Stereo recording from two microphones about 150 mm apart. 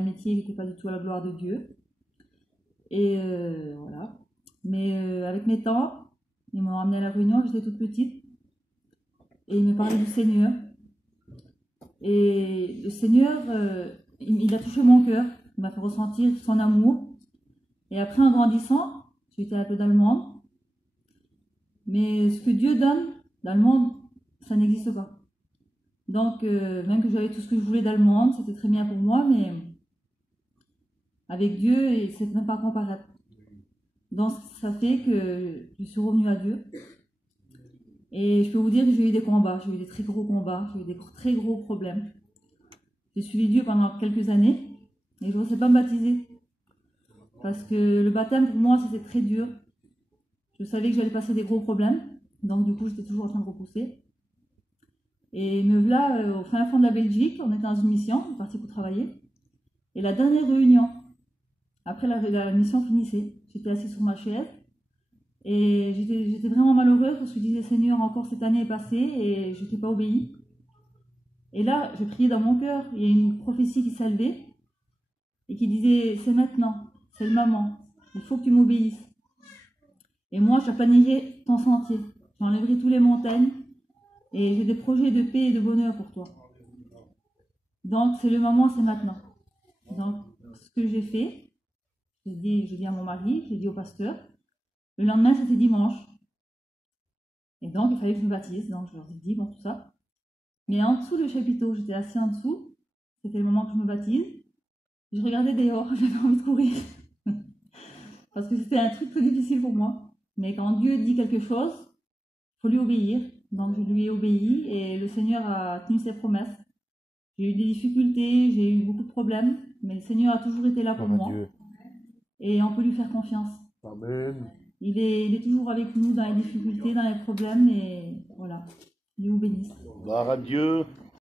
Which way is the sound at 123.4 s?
20° left (ahead or behind).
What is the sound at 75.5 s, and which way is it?
A woman's voice, 45° left (ahead or behind).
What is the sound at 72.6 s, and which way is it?
A woman's voice, 45° left (ahead or behind).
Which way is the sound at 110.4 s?
45° left (ahead or behind).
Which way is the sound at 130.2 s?
40° left (ahead or behind).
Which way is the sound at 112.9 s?
45° left (ahead or behind).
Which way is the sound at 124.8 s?
45° left (ahead or behind).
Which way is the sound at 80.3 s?
45° left (ahead or behind).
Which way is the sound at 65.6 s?
50° left (ahead or behind).